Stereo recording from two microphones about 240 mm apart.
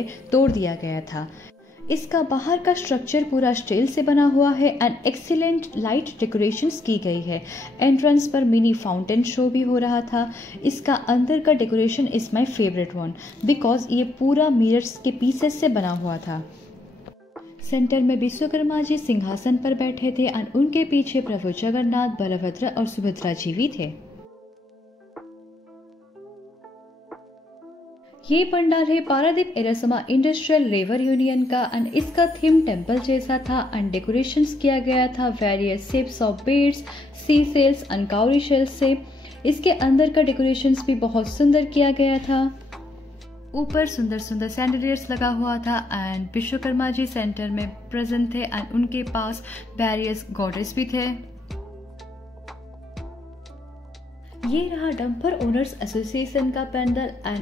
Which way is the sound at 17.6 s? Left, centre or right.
Centre.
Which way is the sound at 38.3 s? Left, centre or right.
Left.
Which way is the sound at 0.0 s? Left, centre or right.
Centre.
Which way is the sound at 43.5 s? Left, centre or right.
Centre.